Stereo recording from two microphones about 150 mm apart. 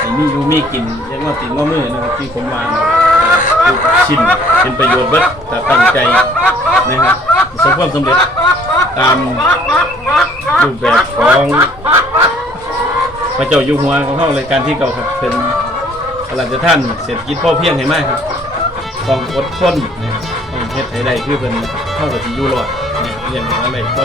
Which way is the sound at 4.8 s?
10° left (ahead or behind).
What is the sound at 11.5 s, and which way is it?
Speech, 20° right (ahead or behind).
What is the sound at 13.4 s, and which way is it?
A man's voice, 5° right (ahead or behind).